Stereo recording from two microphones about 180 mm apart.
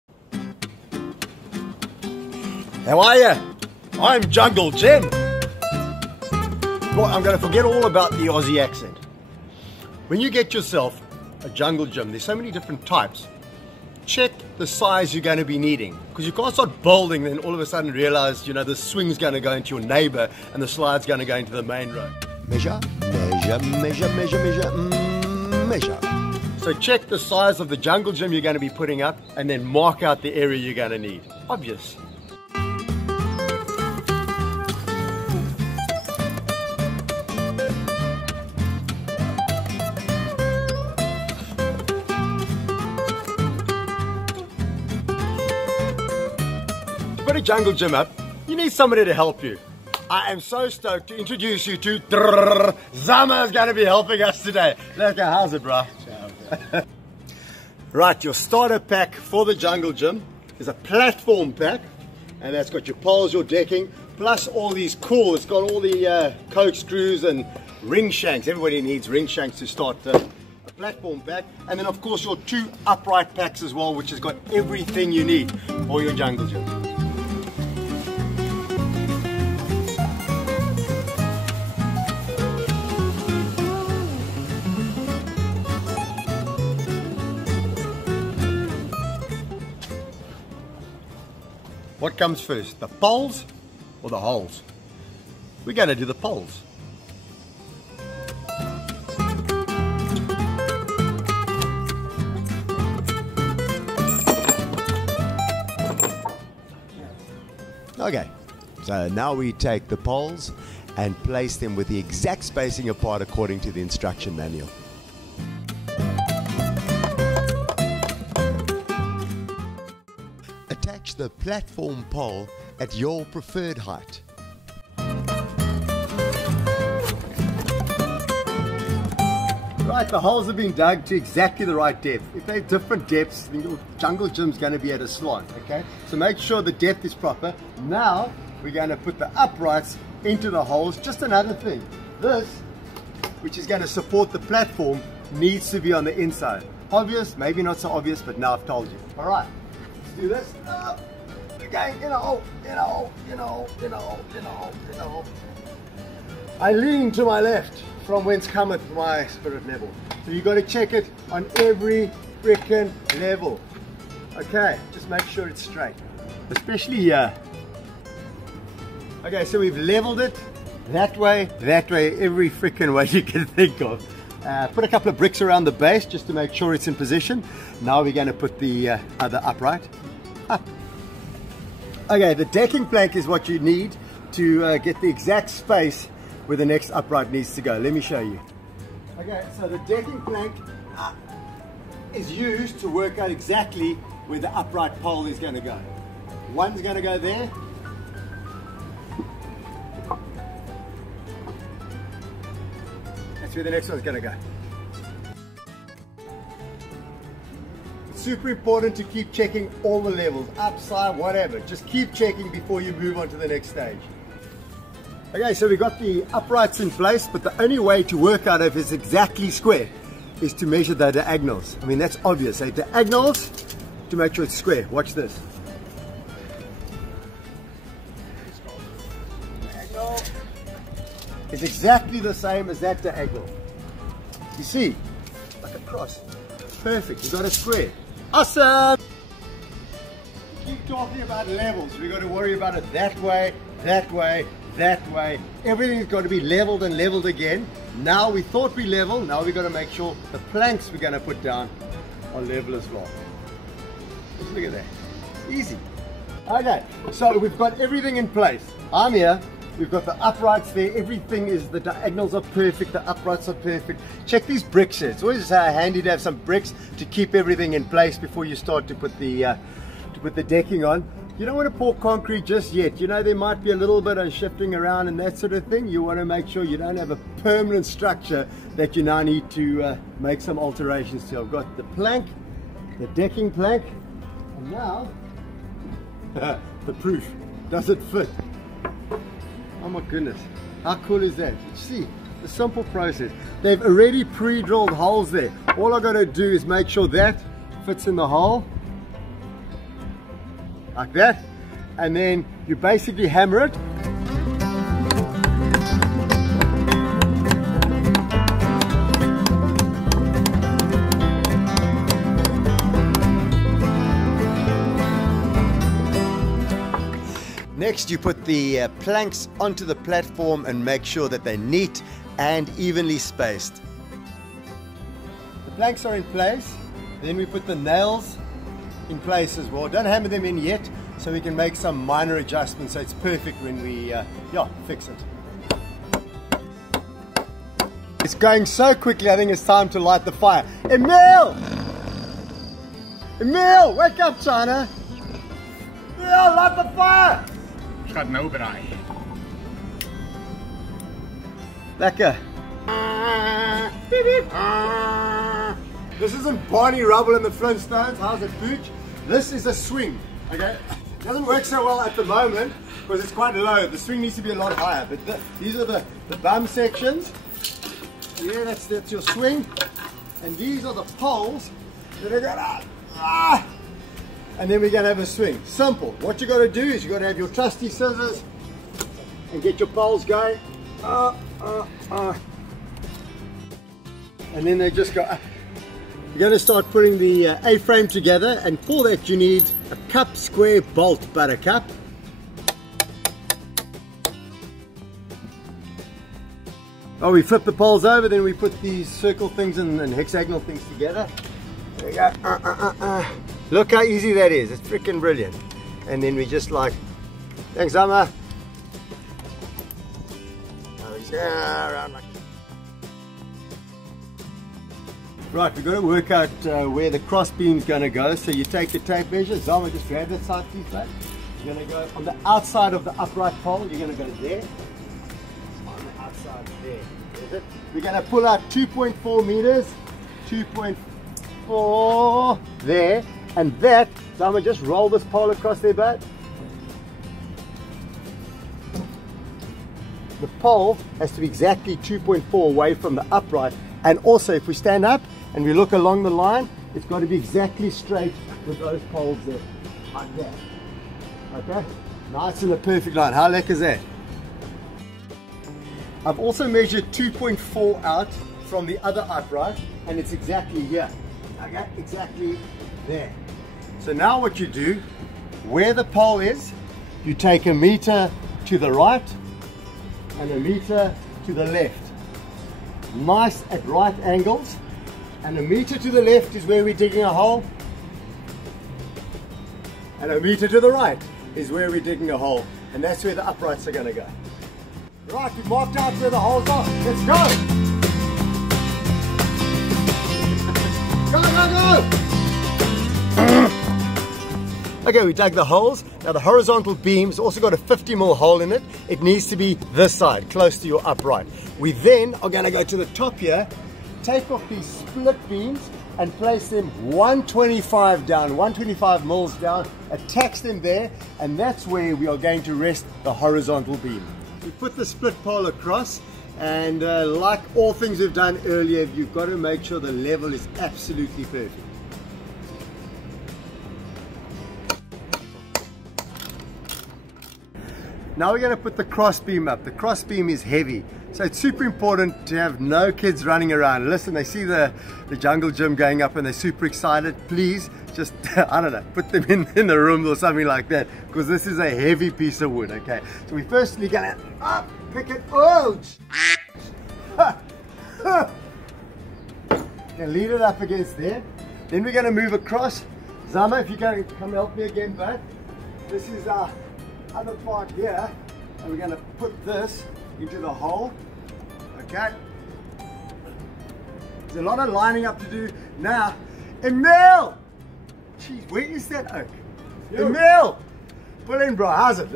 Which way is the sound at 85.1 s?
Centre (ahead or behind).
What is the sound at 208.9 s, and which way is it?
Speech, 20° left (ahead or behind).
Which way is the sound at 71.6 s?
Centre (ahead or behind).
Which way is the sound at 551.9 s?
5° left (ahead or behind).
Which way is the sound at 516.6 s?
30° left (ahead or behind).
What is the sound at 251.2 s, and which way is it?
Speech, 30° left (ahead or behind).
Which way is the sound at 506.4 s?
30° left (ahead or behind).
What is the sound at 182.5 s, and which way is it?
Speech, 15° left (ahead or behind).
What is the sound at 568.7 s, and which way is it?
A man's voice, centre (ahead or behind).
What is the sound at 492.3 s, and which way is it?
Music, centre (ahead or behind).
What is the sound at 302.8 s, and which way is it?
Speech, 10° left (ahead or behind).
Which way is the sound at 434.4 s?
Centre (ahead or behind).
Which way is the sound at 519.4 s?
30° left (ahead or behind).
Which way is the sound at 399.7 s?
15° left (ahead or behind).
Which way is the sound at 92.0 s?
Centre (ahead or behind).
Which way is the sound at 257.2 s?
20° left (ahead or behind).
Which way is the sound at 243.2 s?
35° left (ahead or behind).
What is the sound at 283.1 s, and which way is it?
Speech, 35° left (ahead or behind).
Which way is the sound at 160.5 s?
10° left (ahead or behind).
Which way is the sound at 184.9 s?
15° left (ahead or behind).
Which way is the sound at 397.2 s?
10° left (ahead or behind).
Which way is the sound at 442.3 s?
Centre (ahead or behind).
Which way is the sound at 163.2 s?
10° left (ahead or behind).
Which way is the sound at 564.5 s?
5° left (ahead or behind).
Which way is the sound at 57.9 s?
15° left (ahead or behind).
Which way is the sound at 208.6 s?
Centre (ahead or behind).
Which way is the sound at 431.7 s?
Centre (ahead or behind).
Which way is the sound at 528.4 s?
Centre (ahead or behind).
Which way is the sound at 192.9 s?
35° left (ahead or behind).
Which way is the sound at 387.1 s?
30° left (ahead or behind).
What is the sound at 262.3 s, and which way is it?
Speech, 10° right (ahead or behind).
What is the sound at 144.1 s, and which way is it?
Speech, 20° left (ahead or behind).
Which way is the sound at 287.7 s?
30° left (ahead or behind).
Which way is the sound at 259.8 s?
5° left (ahead or behind).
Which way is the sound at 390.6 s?
35° left (ahead or behind).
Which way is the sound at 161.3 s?
Centre (ahead or behind).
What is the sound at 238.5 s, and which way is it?
Speech, 35° left (ahead or behind).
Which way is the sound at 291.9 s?
25° left (ahead or behind).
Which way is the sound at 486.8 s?
Centre (ahead or behind).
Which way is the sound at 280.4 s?
30° left (ahead or behind).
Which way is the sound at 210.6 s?
15° left (ahead or behind).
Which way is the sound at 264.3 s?
Centre (ahead or behind).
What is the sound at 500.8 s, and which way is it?
Speech, 35° left (ahead or behind).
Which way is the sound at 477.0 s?
35° left (ahead or behind).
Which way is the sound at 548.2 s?
Centre (ahead or behind).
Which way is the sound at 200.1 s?
Centre (ahead or behind).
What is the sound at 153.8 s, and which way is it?
Speech, centre (ahead or behind).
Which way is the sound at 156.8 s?
5° left (ahead or behind).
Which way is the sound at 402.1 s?
10° left (ahead or behind).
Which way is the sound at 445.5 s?
Centre (ahead or behind).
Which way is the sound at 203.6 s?
5° left (ahead or behind).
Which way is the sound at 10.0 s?
Centre (ahead or behind).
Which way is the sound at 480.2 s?
30° left (ahead or behind).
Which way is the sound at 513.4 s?
35° left (ahead or behind).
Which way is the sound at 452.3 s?
20° left (ahead or behind).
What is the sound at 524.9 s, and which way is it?
Music, 55° left (ahead or behind).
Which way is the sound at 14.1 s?
Centre (ahead or behind).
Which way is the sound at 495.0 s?
35° left (ahead or behind).